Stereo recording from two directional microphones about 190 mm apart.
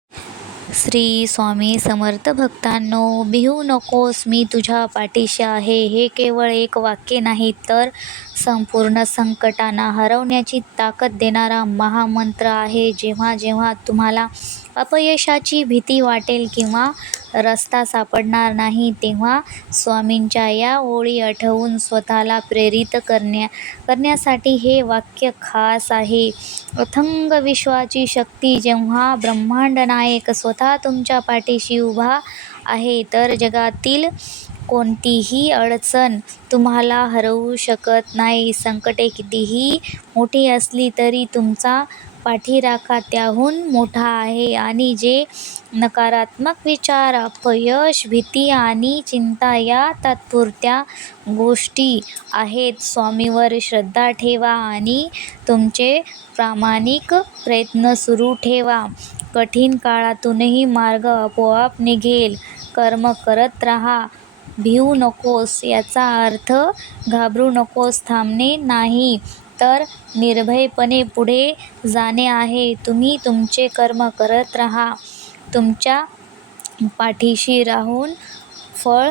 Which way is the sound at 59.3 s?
50° right (ahead or behind).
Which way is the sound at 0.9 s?
55° right (ahead or behind).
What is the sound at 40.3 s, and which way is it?
Speech, 50° right (ahead or behind).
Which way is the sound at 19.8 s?
50° right (ahead or behind).